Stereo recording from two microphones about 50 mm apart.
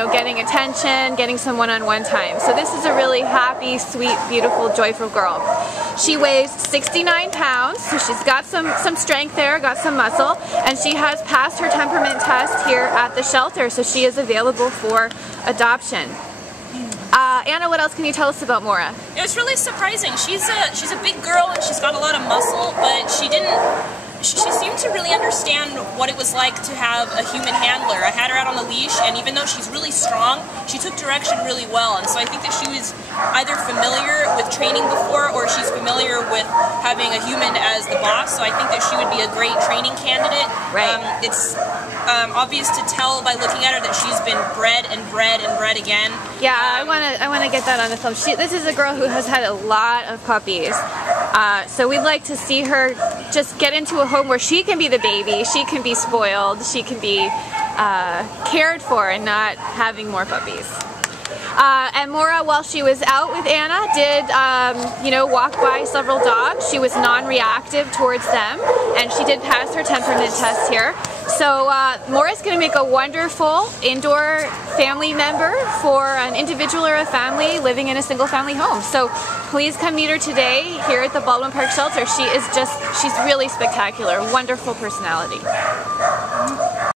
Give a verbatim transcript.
getting attention, getting some one-on-one time. So this is a really happy, sweet, beautiful, joyful girl. She weighs sixty-nine pounds, so she's got some, some strength there, got some muscle, and she has passed her temperament test here at the shelter, so she is available for adoption. Uh, Anna, what else can you tell us about Mora? It was really surprising. She's a, she's a big girl and she's got a lot of muscle, but she didn't She, she seemed to really understand what it was like to have a human handler. I had her out on the leash, and even though she's really strong, she took direction really well. And so I think that she was either familiar with training before, or she's familiar with having a human as the boss. So I think that she would be a great training candidate. Right. Um, it's um, obvious to tell by looking at her that she's been bred and bred and bred again. Yeah, um, I want to I want to get that on the film. She, this is a girl who has had a lot of puppies. Uh, so we'd like to see her just get into a home where she can be the baby, she can be spoiled, she can be uh, cared for and not having more puppies. Uh, and Mora, while she was out with Anna, did um, you know, walk by several dogs. She was non-reactive towards them, and she did pass her temperament test here. So uh, Mora's going to make a wonderful indoor family member for an individual or a family living in a single family home. So please come meet her today here at the Baldwin Park Shelter. She is just, she's really spectacular, wonderful personality.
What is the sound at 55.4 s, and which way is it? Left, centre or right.
A woman's voice, centre.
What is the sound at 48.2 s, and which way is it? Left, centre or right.
A woman's voice, right.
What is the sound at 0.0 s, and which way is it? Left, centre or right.
A woman's voice, right.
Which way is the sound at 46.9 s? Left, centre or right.
Right.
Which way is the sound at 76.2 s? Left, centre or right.
Centre.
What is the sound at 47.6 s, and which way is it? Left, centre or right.
Speech, centre.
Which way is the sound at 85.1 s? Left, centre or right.
Right.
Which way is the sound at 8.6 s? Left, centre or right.
Right.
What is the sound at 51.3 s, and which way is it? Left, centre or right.
Speech, centre.